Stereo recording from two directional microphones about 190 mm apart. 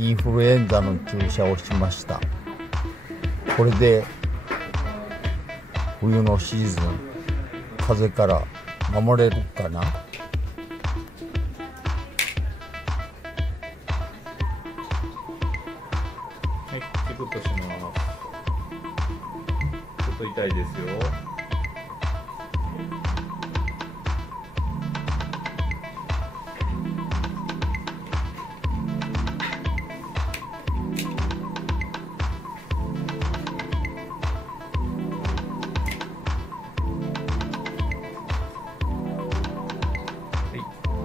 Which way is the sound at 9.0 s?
20° right (ahead or behind).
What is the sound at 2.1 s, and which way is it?
Music, centre (ahead or behind).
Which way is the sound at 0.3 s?
15° right (ahead or behind).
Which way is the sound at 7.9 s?
15° right (ahead or behind).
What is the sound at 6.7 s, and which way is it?
Music, centre (ahead or behind).